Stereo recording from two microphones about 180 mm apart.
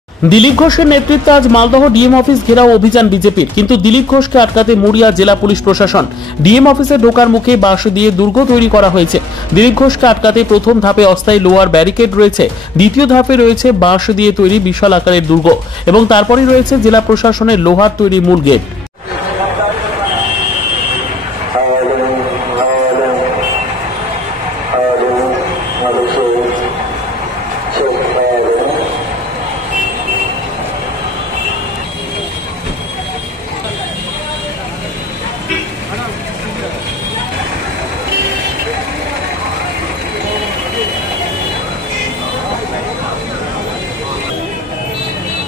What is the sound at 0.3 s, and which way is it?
Speech, 25° left (ahead or behind).